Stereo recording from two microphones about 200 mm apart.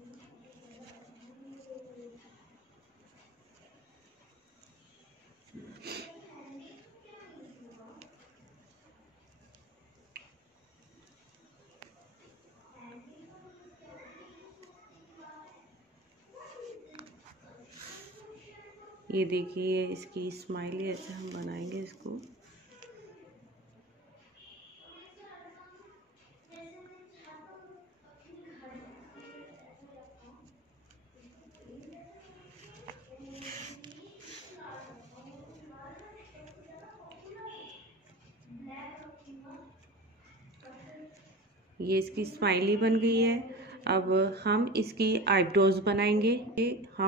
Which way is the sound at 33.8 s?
20° right (ahead or behind).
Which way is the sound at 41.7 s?
50° right (ahead or behind).